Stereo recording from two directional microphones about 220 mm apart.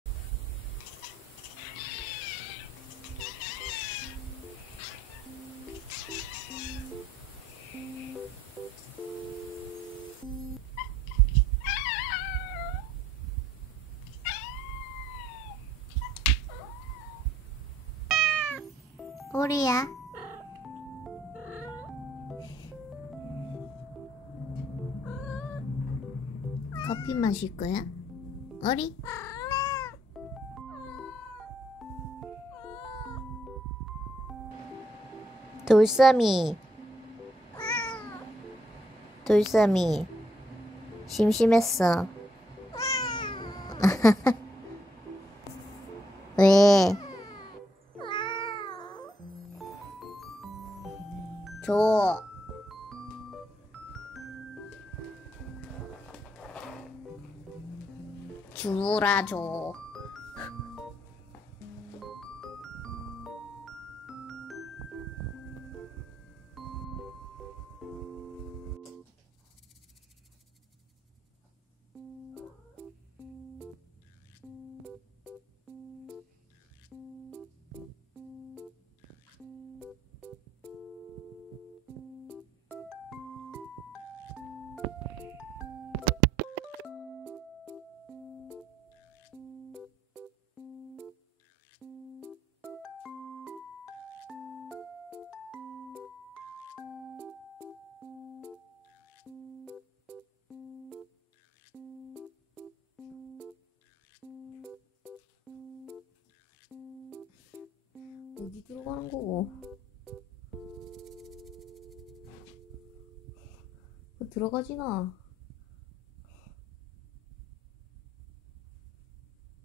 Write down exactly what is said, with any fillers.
오리야. 커피 마실 거야? 오리? 돌삼이. 돌삼이. 심심했어. 왜? 줘. 주라 줘. 어디 들어가는 거고? 들어가지나?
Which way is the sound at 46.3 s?
5° left (ahead or behind).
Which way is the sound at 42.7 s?
15° left (ahead or behind).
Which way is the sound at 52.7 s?
Centre (ahead or behind).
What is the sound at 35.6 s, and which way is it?
A woman's voice, centre (ahead or behind).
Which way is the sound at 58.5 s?
5° left (ahead or behind).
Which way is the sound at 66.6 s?
Centre (ahead or behind).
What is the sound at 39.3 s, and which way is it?
Speech, centre (ahead or behind).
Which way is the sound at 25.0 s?
5° left (ahead or behind).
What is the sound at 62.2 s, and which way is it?
Music, centre (ahead or behind).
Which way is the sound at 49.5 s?
Centre (ahead or behind).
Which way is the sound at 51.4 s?
5° left (ahead or behind).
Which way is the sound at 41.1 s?
Centre (ahead or behind).